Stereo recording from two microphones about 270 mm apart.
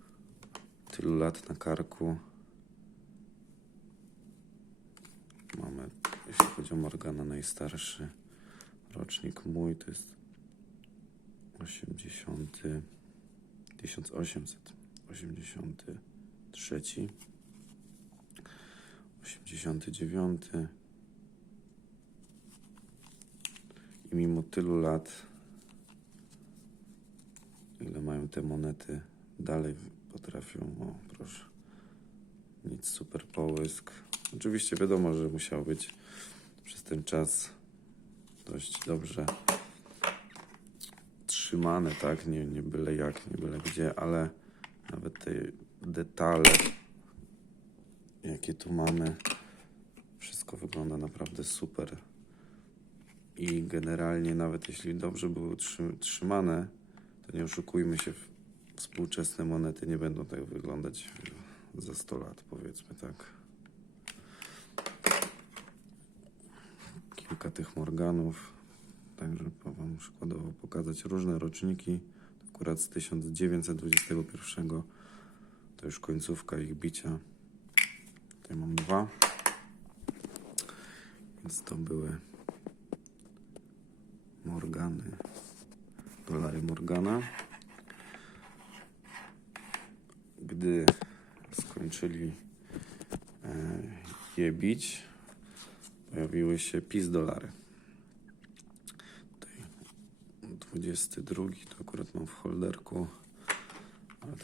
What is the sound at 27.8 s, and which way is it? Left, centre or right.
Speech, centre.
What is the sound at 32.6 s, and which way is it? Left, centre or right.
Speech, centre.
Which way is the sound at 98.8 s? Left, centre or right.
Centre.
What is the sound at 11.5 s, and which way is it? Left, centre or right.
Speech, centre.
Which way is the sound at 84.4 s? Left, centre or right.
Centre.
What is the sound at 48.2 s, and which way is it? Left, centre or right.
Speech, centre.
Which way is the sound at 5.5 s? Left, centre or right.
Centre.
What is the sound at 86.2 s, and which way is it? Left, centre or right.
Speech, centre.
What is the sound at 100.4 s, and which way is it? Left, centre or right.
Speech, centre.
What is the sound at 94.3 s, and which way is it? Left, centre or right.
Speech, centre.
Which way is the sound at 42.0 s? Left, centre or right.
Centre.